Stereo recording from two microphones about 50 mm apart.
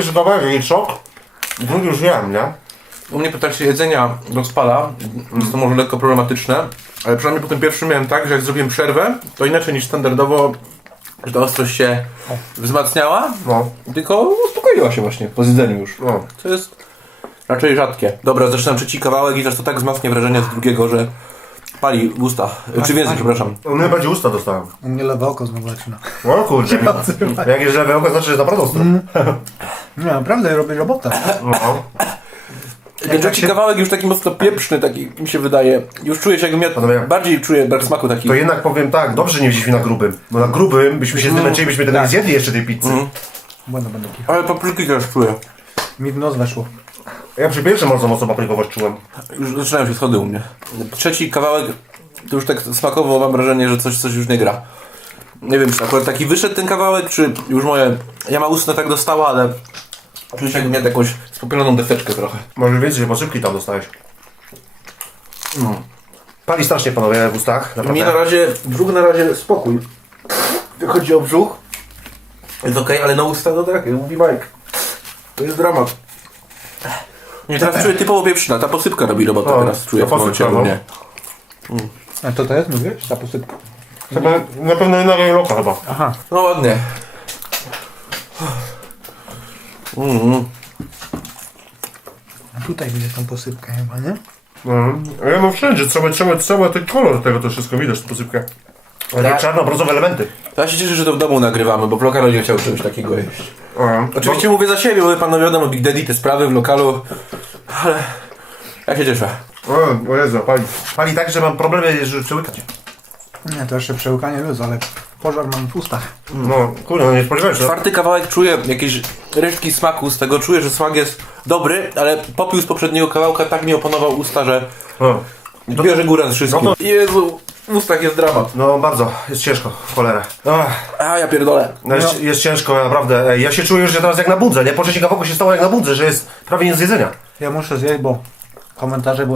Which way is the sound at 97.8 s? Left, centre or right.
Left.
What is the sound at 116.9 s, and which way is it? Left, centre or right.
Speech, left.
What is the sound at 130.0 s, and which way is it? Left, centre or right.
Speech, centre.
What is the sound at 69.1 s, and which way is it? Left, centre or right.
Speech, centre.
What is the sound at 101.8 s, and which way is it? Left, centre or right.
Speech, right.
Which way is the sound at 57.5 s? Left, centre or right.
Right.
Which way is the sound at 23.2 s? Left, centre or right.
Right.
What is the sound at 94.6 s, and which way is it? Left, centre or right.
Speech, centre.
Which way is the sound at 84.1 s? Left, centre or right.
Centre.